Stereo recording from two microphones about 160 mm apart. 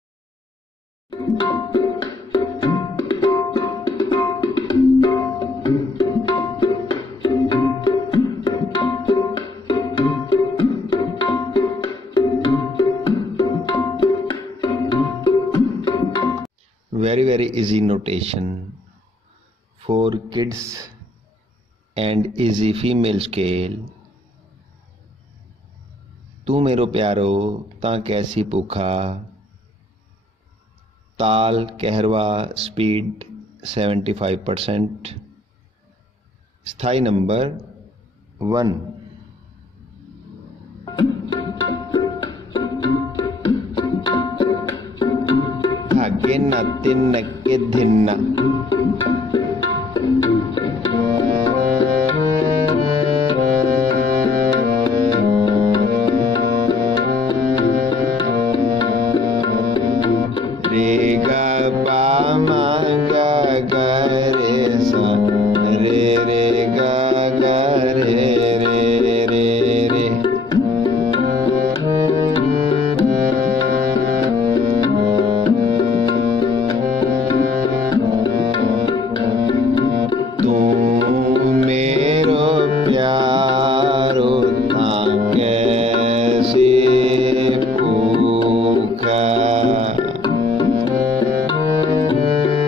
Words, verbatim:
Very very easy notation for kids and easy female scale। तू मेरो प्यारो ता कैसी भूखा। ताल Kaharwa speed seventy five percent. स्थाई नंबर वन। गिन्ना तिन्न के धिन्ना। रे गा पा मा गा गा रे सा रे रे गा गा रे रे रे रे।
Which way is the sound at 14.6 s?
30° left (ahead or behind).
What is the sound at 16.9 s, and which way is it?
Speech, 40° right (ahead or behind).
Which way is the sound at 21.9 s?
35° right (ahead or behind).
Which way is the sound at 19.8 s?
30° right (ahead or behind).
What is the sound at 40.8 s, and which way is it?
Music, 25° left (ahead or behind).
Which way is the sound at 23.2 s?
35° right (ahead or behind).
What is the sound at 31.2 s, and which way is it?
Speech, 35° right (ahead or behind).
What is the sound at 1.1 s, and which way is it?
Tabla, 25° left (ahead or behind).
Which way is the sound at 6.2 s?
30° left (ahead or behind).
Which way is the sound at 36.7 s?
40° right (ahead or behind).